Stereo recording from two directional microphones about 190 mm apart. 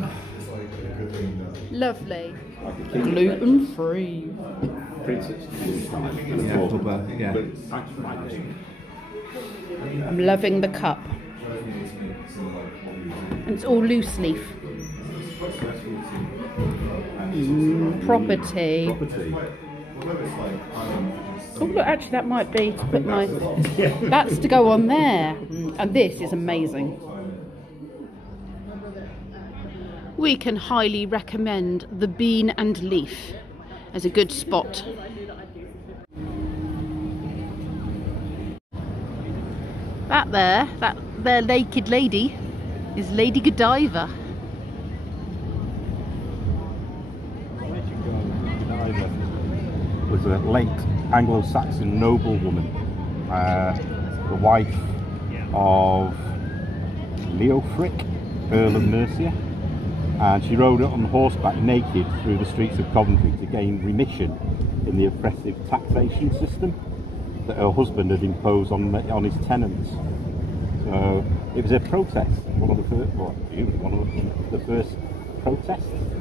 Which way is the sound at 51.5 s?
10° right (ahead or behind).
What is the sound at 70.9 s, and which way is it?
Speech, 15° right (ahead or behind).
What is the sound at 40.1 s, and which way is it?
Speech, 15° right (ahead or behind).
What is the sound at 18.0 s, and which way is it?
A woman's voice, 5° right (ahead or behind).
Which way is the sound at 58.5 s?
20° right (ahead or behind).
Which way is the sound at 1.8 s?
Centre (ahead or behind).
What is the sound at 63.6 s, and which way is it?
Speech, 20° right (ahead or behind).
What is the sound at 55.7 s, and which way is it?
Speech, 25° right (ahead or behind).